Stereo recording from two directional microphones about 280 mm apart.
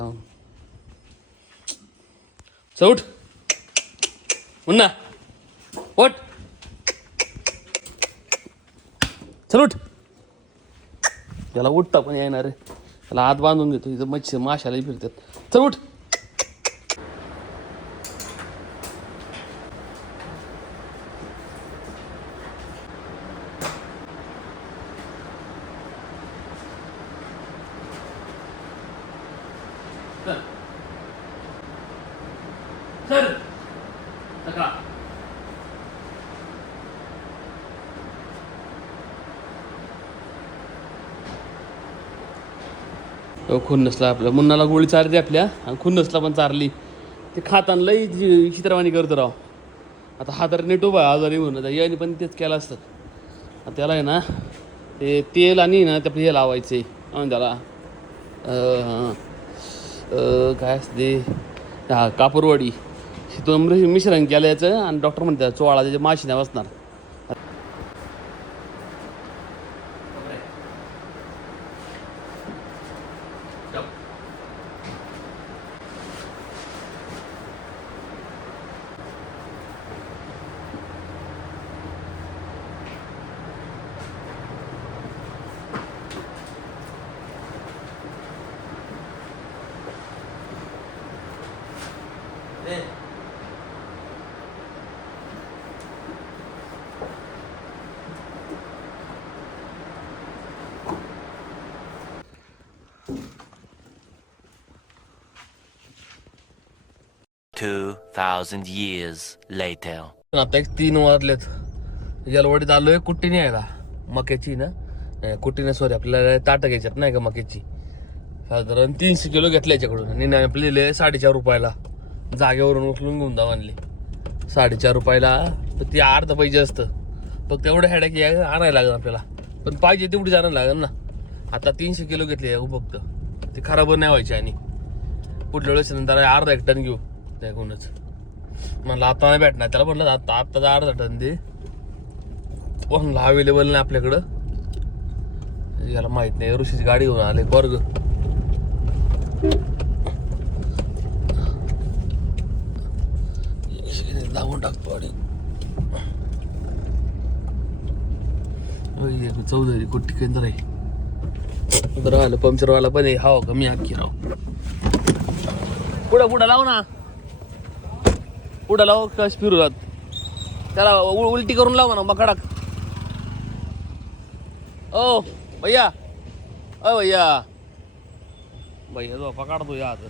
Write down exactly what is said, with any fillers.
Chat Munna उठ चल उठ. याला उठता पण येणार रे. त्याला हात बांधून देतो. इथं मच्छी माशालाही फिरतात. चल उठ. सर नका खून नसला आपल्या मुन्नाला गोळी चारली आपल्या आणि खून नसला पण चारली. ते खाताना लई चित्रवाणी करतो राव. आता हा तर नेटो बा आजारी म्हणून याने पण तेच केलं असतं. त्याला आहे ना ते तेल आणि ना ते हे लावायचं आहे त्याला काय असते हा कापूरवाडी तो मिश्रण केलं याचं आणि डॉक्टर म्हणतात चोळा त्याच्या माशी नाही बसणार. Two thousand years later. आता एक तीन वाजलेत. जलवडीत आलोय कुट्टीने आहे का मक्याची ना कुट्टीने सॉरी आपल्याला ताटं घ्यायच्यात नाही का मक्याची. साधारण तीनशे किलो घेतल्या याच्याकडून. निना आपले साडेचार रुपयाला जागेवरून उचलून घेऊन जा म्हणले. साडेचार रुपयाला तर ती अर्ध पाहिजे असतं. फक्त एवढं हेडॅक आणायला लागेल आपल्याला. पण पाहिजे तेवढी आणायला लागेल ना. आता तीनशे किलो घेतले फक्त. ते खराब नाही व्हायचे. आणि पुढल्या वेळेस नंतर अर्धा एक टन घेऊ त्याकडूनच. म्हणलं आता नाही भेटणार त्याला. म्हटलं आता आत्ताचा अर्धा टन दे. म्हणलं अवेलेबल नाही आपल्याकडं. याला माहित नाही. ऋषीची गाडी घेऊन आले बर्ग. लागून टाकतो आणि चौधरी कुट्टी केंद्र आहे. राहिलं पंक्चरवाला पण आहे. हवा कमी अख्खी राव. पुढं पुढं लाव ना. पुढं लाव कश फिरू त्याला उलटी करून लाव ना मकडा. ओ भैया ओ भैया भैया जो पकडतो या आता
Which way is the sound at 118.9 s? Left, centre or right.
Centre.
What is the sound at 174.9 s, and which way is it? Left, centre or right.
A man's voice, centre.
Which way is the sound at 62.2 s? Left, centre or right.
Right.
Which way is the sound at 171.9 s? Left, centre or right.
Centre.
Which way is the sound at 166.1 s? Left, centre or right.
Centre.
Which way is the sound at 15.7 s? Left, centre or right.
Centre.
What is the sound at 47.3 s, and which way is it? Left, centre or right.
A man's voice, right.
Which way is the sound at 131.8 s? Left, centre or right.
Centre.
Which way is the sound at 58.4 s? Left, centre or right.
Centre.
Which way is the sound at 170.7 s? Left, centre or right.
Centre.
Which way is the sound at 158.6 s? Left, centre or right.
Centre.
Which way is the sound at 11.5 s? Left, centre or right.
Centre.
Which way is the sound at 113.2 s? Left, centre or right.
Centre.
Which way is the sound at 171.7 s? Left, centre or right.
Right.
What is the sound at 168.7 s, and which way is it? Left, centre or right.
A man's voice, right.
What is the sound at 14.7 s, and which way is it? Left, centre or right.
Speech, centre.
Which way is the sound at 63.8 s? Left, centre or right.
Centre.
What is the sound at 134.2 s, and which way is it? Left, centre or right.
Speech, centre.